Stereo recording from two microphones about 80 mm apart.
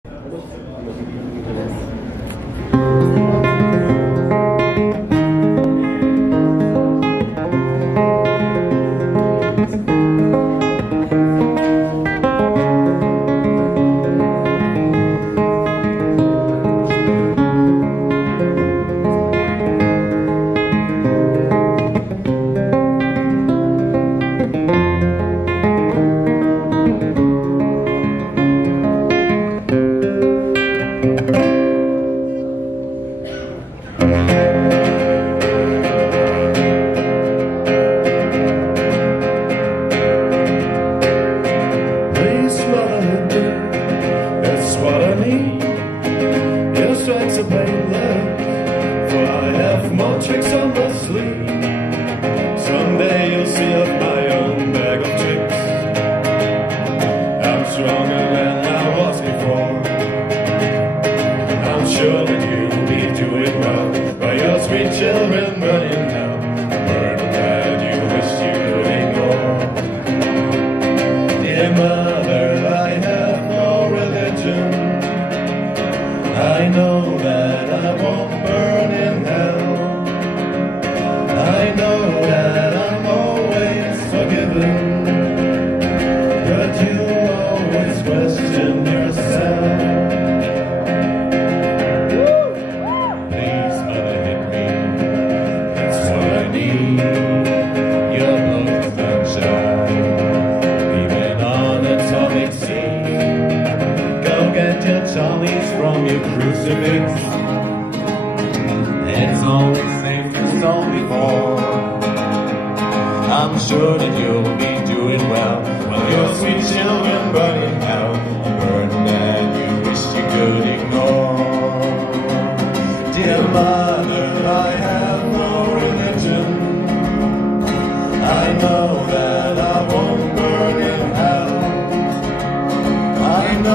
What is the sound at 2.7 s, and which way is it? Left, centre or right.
Music, centre.